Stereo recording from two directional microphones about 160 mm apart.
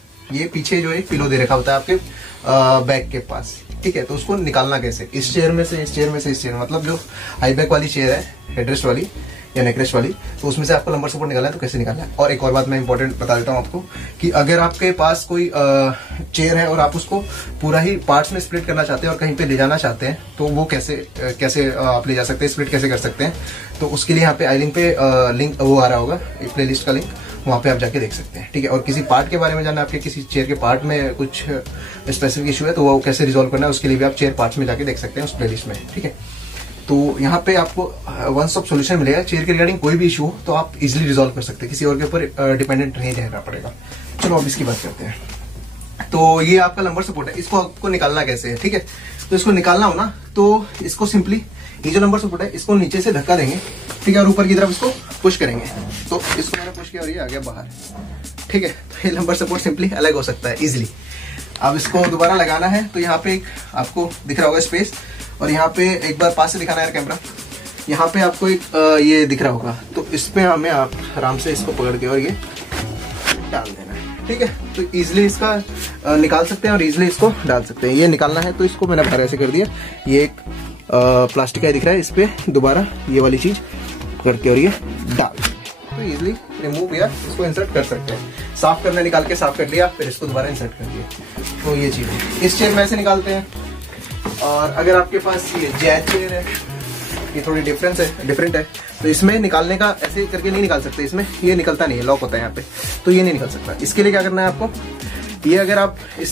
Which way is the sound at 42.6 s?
10° left (ahead or behind).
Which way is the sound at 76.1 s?
5° left (ahead or behind).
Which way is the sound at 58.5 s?
20° left (ahead or behind).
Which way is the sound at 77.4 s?
20° left (ahead or behind).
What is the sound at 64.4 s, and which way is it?
Speech, 10° left (ahead or behind).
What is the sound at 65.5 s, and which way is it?
Speech, centre (ahead or behind).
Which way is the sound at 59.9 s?
Centre (ahead or behind).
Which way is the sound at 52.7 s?
Centre (ahead or behind).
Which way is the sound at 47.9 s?
15° left (ahead or behind).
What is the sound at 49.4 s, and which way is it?
Speech, centre (ahead or behind).